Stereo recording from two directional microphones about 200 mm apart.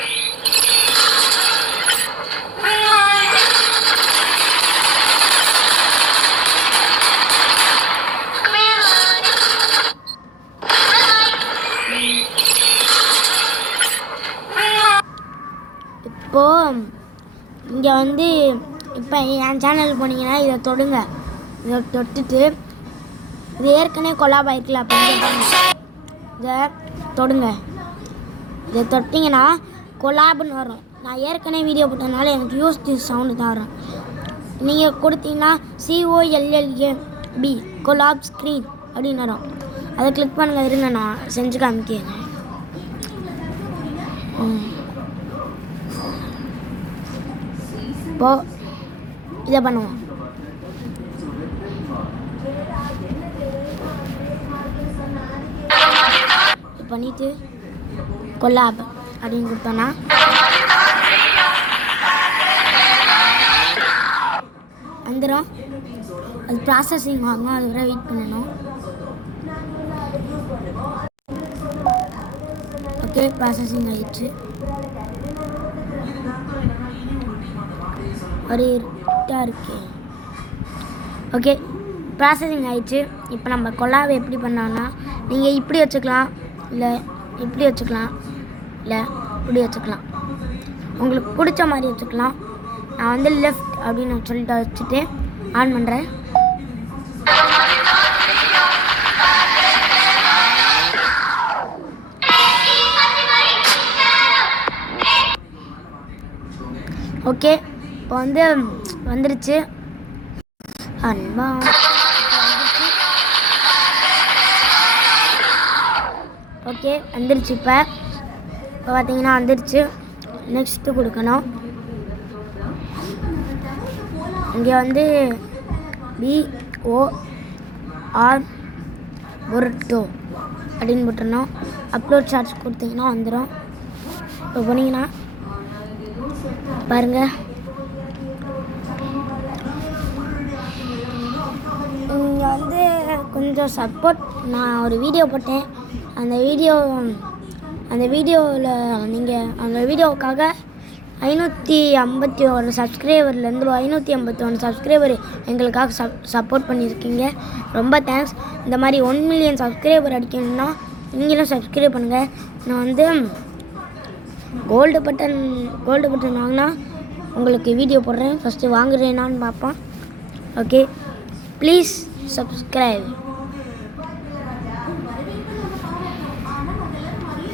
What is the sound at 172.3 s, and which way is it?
Speech, 10° right (ahead or behind).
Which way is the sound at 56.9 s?
25° right (ahead or behind).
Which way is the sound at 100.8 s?
5° left (ahead or behind).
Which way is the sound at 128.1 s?
10° right (ahead or behind).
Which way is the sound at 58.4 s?
25° right (ahead or behind).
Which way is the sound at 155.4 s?
5° right (ahead or behind).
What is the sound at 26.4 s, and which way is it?
A woman's voice, 20° right (ahead or behind).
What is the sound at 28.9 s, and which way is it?
A woman's voice, 25° right (ahead or behind).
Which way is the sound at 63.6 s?
5° left (ahead or behind).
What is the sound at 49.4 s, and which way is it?
A woman's voice, 15° right (ahead or behind).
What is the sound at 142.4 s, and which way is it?
Music, 25° right (ahead or behind).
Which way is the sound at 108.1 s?
Centre (ahead or behind).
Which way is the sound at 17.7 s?
25° right (ahead or behind).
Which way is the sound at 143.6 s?
10° right (ahead or behind).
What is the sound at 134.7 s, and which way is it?
A woman's voice, 5° right (ahead or behind).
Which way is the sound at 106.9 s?
Centre (ahead or behind).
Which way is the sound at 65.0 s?
40° right (ahead or behind).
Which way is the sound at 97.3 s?
5° left (ahead or behind).